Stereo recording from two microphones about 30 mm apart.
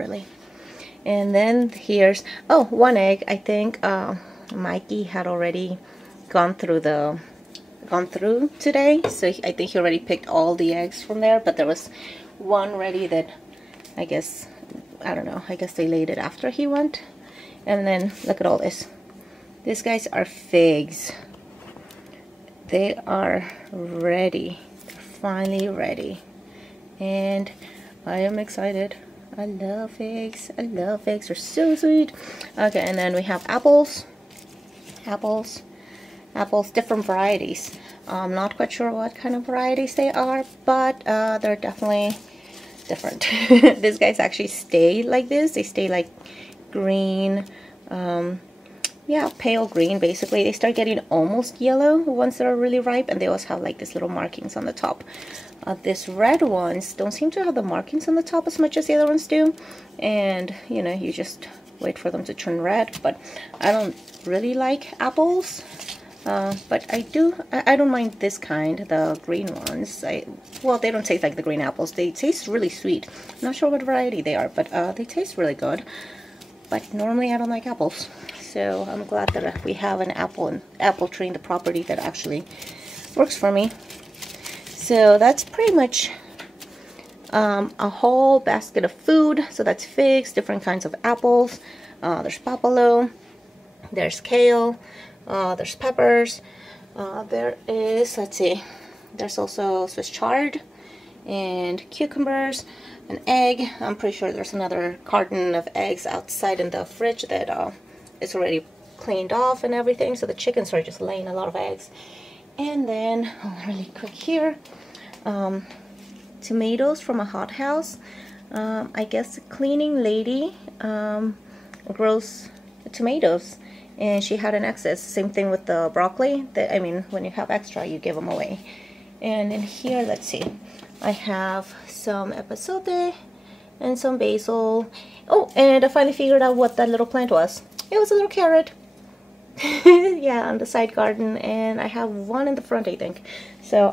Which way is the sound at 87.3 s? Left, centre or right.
Centre.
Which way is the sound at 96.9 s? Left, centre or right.
Centre.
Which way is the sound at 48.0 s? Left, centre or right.
Centre.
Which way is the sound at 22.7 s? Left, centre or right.
Centre.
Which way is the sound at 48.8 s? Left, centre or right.
Centre.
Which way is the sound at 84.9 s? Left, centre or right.
Centre.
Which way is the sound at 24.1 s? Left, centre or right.
Centre.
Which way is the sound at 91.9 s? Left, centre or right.
Centre.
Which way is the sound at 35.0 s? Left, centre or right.
Centre.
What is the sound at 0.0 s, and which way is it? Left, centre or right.
Speech, centre.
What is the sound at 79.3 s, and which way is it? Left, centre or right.
Speech, centre.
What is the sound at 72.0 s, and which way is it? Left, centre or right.
Speech, centre.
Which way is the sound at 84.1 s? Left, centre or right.
Centre.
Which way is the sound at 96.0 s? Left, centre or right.
Centre.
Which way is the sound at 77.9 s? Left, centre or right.
Centre.